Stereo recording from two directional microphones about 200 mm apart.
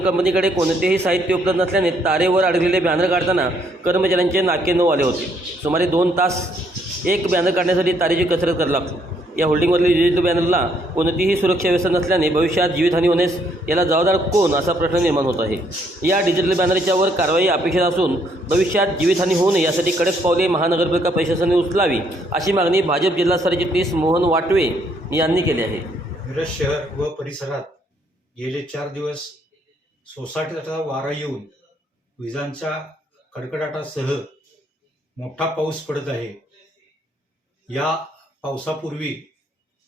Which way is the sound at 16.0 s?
45° right (ahead or behind).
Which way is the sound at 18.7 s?
10° right (ahead or behind).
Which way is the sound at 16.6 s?
10° right (ahead or behind).